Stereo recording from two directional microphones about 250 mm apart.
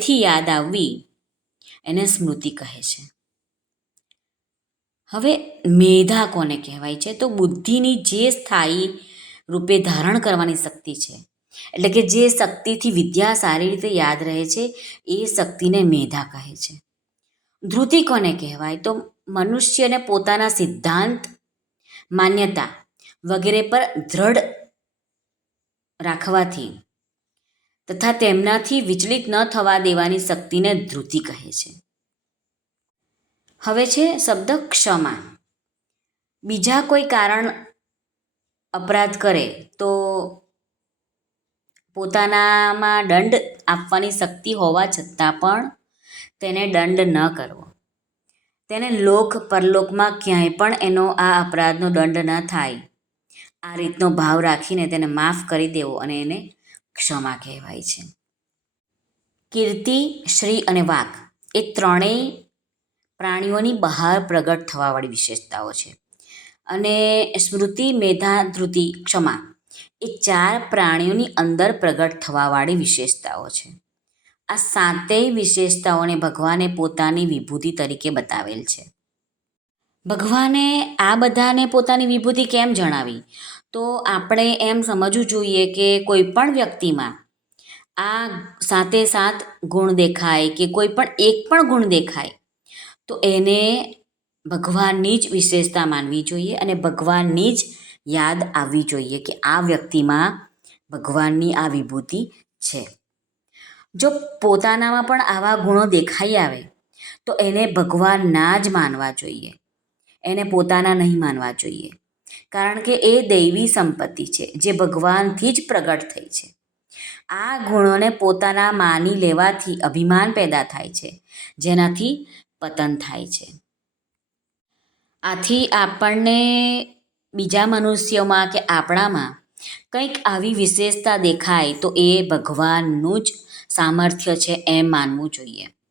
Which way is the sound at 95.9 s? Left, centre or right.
Centre.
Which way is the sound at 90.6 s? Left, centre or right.
Centre.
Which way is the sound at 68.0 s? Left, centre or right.
Centre.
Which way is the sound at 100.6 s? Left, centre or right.
Centre.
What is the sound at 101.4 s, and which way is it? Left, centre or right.
A woman's voice, centre.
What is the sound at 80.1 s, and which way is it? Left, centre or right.
A woman's voice, right.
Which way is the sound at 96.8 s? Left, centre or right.
Right.